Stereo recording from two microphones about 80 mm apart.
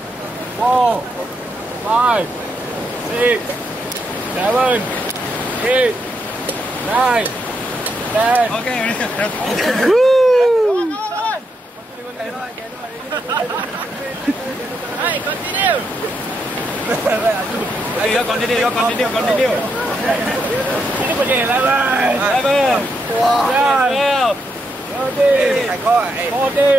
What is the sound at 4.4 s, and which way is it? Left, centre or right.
Speech, centre.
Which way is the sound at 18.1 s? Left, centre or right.
Centre.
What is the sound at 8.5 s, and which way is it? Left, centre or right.
Speech, centre.